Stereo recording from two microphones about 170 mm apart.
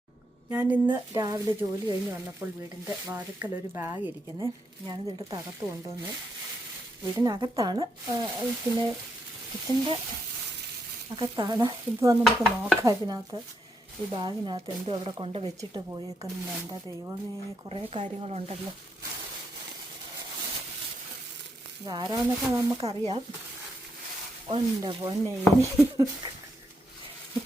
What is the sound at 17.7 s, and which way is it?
Speech, 30° right (ahead or behind).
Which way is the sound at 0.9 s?
20° right (ahead or behind).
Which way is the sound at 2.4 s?
15° right (ahead or behind).